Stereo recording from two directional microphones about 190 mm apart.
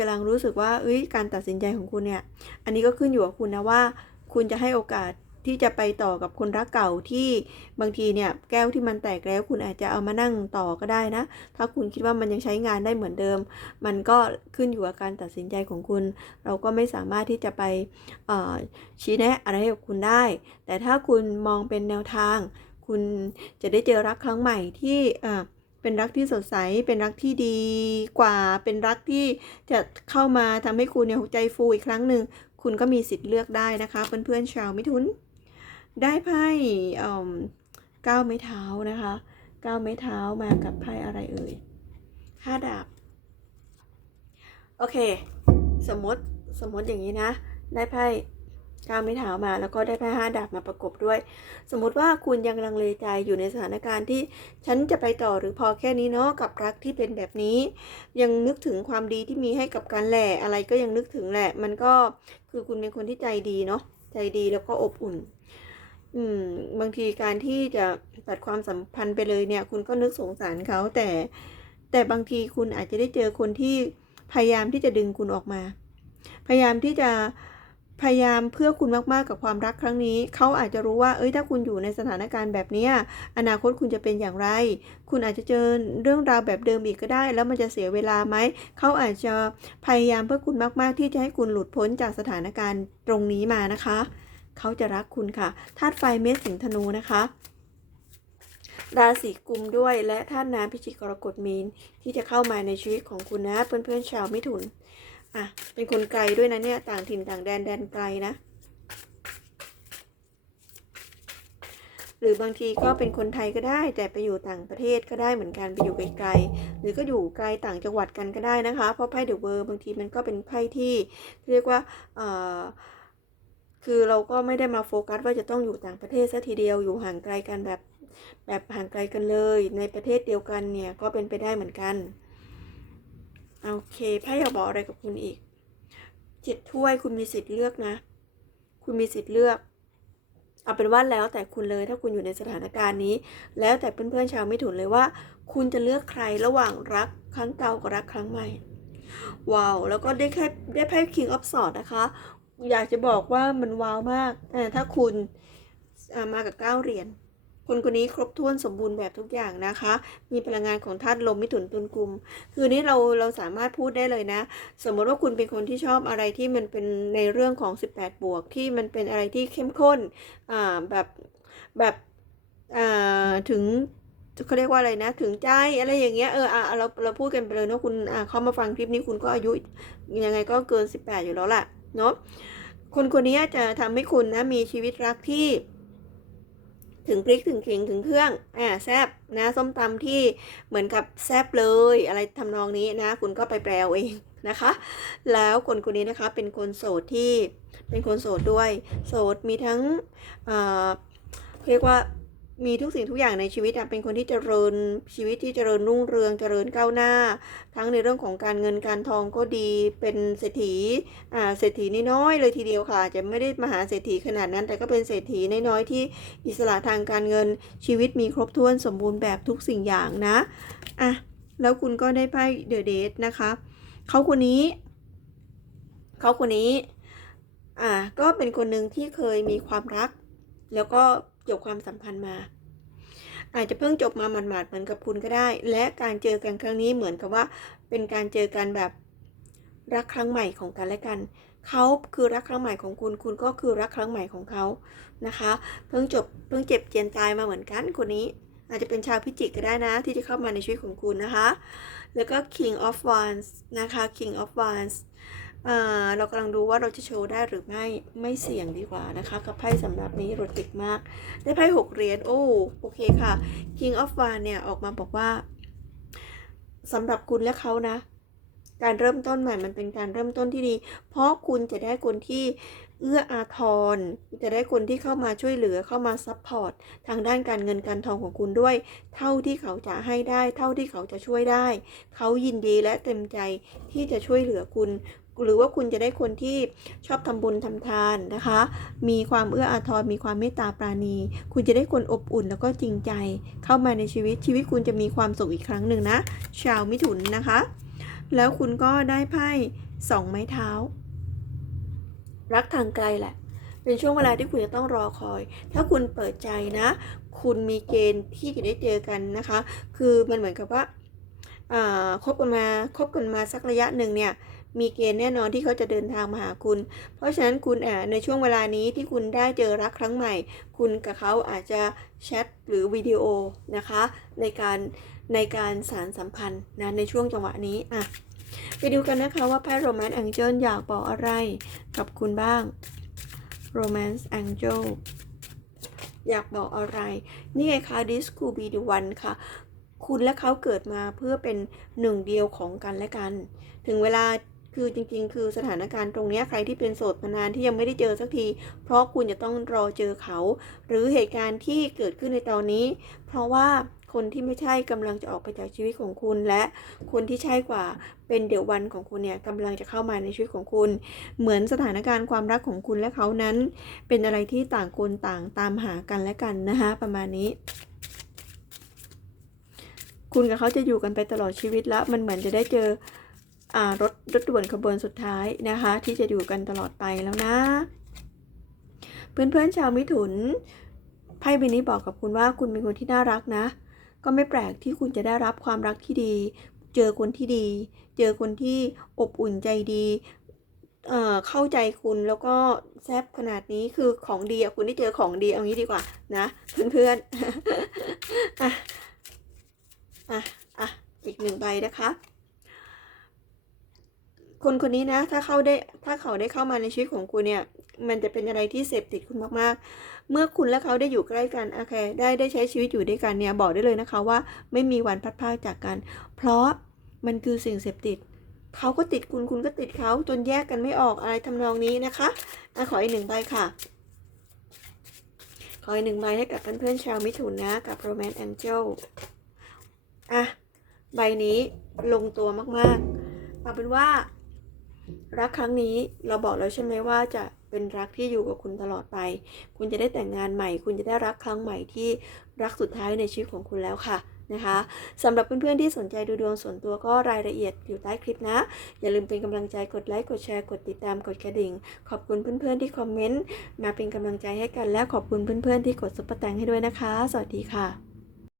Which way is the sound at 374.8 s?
20° left (ahead or behind).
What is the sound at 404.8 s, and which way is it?
Speech, 20° left (ahead or behind).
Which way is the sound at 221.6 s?
50° left (ahead or behind).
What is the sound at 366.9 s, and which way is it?
Speech, 25° left (ahead or behind).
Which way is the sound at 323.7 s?
20° left (ahead or behind).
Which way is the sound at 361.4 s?
25° left (ahead or behind).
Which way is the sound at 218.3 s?
30° left (ahead or behind).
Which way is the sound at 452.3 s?
20° left (ahead or behind).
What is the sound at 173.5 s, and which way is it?
A woman's voice, 35° left (ahead or behind).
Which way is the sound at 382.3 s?
20° left (ahead or behind).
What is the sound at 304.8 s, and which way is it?
A woman's voice, 45° left (ahead or behind).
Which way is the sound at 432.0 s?
35° left (ahead or behind).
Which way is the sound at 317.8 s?
25° left (ahead or behind).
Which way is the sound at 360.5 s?
40° left (ahead or behind).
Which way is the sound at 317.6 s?
40° left (ahead or behind).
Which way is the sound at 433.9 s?
45° left (ahead or behind).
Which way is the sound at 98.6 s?
15° left (ahead or behind).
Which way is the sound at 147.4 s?
25° left (ahead or behind).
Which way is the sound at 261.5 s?
55° left (ahead or behind).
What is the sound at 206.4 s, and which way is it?
A woman's voice, 20° left (ahead or behind).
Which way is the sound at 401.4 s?
25° left (ahead or behind).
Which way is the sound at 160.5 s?
25° left (ahead or behind).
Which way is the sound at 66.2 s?
20° left (ahead or behind).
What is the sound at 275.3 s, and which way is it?
A woman's voice, 30° left (ahead or behind).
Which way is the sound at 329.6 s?
25° left (ahead or behind).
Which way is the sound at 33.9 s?
35° left (ahead or behind).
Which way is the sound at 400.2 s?
20° left (ahead or behind).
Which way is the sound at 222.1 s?
35° left (ahead or behind).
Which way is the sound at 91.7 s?
15° left (ahead or behind).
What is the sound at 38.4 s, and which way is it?
A woman's voice, 30° left (ahead or behind).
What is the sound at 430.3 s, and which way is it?
Speech, 20° left (ahead or behind).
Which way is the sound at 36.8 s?
45° left (ahead or behind).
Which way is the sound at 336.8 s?
35° left (ahead or behind).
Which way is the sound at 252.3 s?
55° left (ahead or behind).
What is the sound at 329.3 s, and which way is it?
Speech, 40° left (ahead or behind).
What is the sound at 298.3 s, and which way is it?
A woman's voice, 55° left (ahead or behind).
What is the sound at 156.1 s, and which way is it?
Speech, 35° left (ahead or behind).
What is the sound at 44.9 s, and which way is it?
Speech, 30° left (ahead or behind).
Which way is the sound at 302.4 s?
25° left (ahead or behind).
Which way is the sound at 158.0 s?
30° left (ahead or behind).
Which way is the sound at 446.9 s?
25° left (ahead or behind).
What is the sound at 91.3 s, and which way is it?
A woman's voice, 30° left (ahead or behind).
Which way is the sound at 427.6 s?
25° left (ahead or behind).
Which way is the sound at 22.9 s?
20° left (ahead or behind).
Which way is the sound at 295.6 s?
35° left (ahead or behind).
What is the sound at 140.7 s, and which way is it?
A woman's voice, 25° left (ahead or behind).